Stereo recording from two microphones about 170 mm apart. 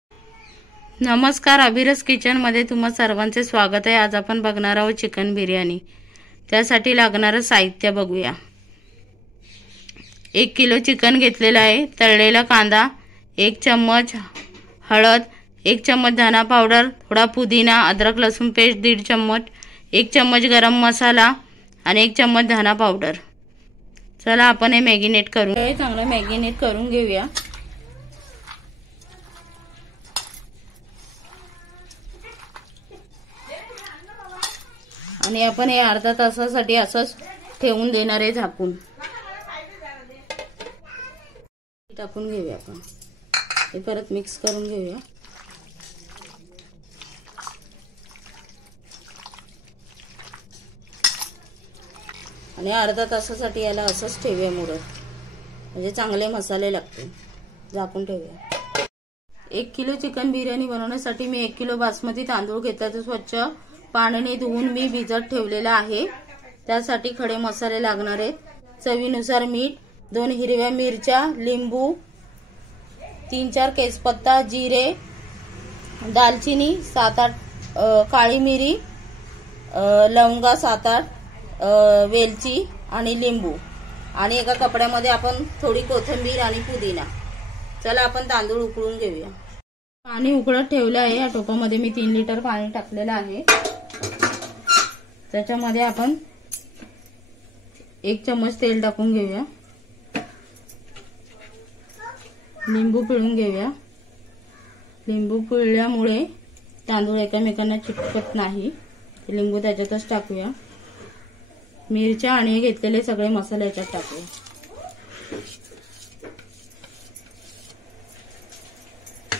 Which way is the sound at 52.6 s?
30° right (ahead or behind).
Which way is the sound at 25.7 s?
35° right (ahead or behind).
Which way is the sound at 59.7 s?
15° right (ahead or behind).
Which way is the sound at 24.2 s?
Centre (ahead or behind).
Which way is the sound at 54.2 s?
35° right (ahead or behind).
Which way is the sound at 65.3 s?
10° right (ahead or behind).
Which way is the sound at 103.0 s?
25° left (ahead or behind).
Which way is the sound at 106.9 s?
35° left (ahead or behind).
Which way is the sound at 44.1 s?
35° right (ahead or behind).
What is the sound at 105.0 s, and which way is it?
Speech, 20° left (ahead or behind).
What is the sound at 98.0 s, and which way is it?
Speech, 20° left (ahead or behind).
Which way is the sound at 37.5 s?
25° right (ahead or behind).